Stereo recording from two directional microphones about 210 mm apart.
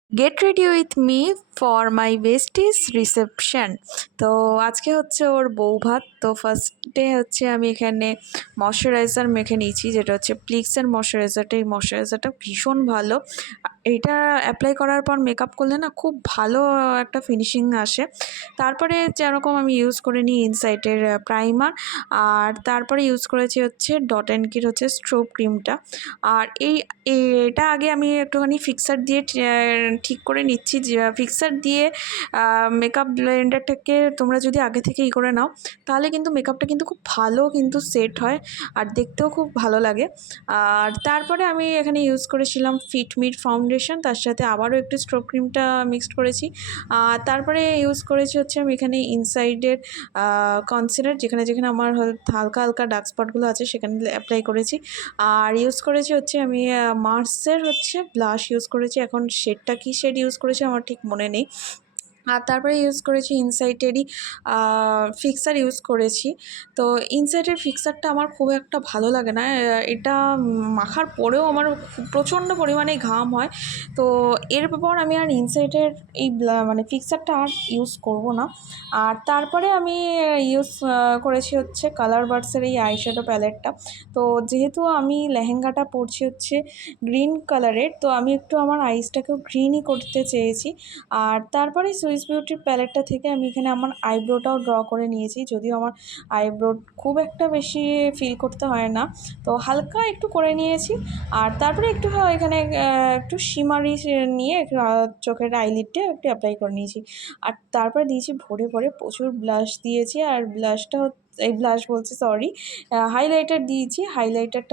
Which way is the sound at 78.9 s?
25° right (ahead or behind).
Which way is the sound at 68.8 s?
35° right (ahead or behind).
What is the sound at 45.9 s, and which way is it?
A woman's voice, 40° right (ahead or behind).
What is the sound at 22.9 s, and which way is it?
A woman's voice, 45° right (ahead or behind).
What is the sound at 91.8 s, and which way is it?
A woman's voice, 25° right (ahead or behind).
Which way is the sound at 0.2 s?
50° right (ahead or behind).